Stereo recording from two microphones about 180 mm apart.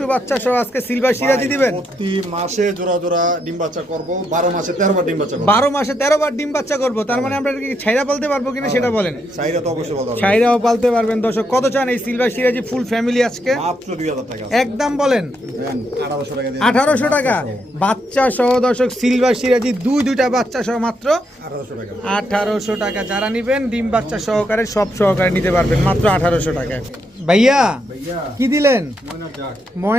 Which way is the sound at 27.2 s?
5° right (ahead or behind).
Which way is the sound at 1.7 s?
30° right (ahead or behind).